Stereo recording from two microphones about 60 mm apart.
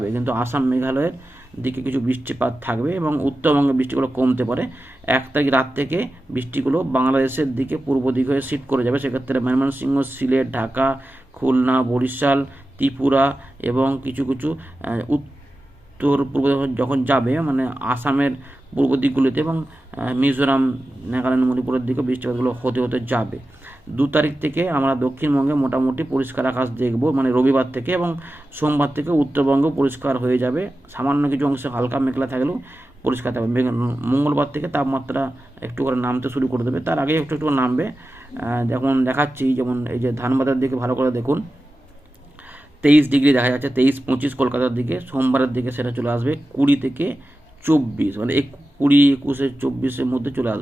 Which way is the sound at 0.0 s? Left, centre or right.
Right.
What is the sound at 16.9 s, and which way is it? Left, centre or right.
Speech, right.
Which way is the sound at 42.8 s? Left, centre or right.
Right.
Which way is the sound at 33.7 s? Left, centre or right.
Right.